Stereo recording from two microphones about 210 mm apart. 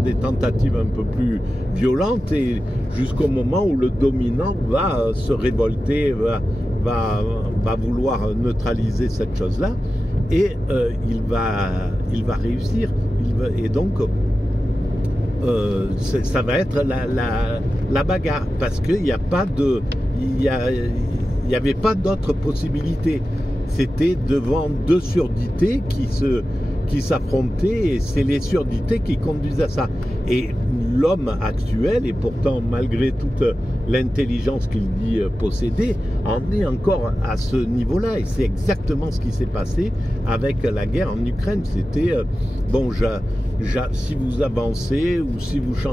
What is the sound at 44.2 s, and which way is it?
Speech, 5° right (ahead or behind).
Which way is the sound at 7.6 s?
Centre (ahead or behind).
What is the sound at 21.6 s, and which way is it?
Speech, 5° right (ahead or behind).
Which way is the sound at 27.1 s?
50° left (ahead or behind).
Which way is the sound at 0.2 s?
5° right (ahead or behind).